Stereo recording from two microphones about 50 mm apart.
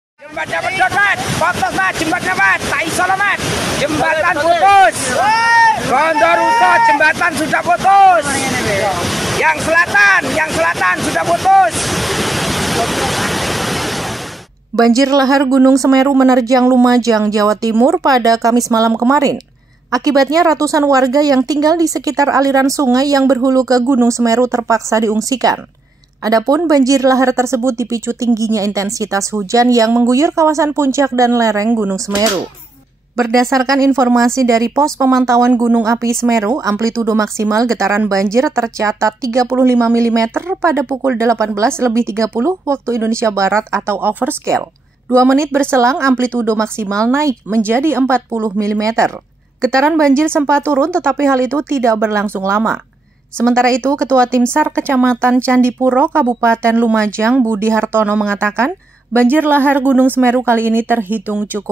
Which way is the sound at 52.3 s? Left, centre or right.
Right.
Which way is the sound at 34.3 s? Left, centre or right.
Right.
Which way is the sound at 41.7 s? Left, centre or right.
Right.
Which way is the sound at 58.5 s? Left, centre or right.
Right.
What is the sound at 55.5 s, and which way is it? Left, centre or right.
A woman's voice, right.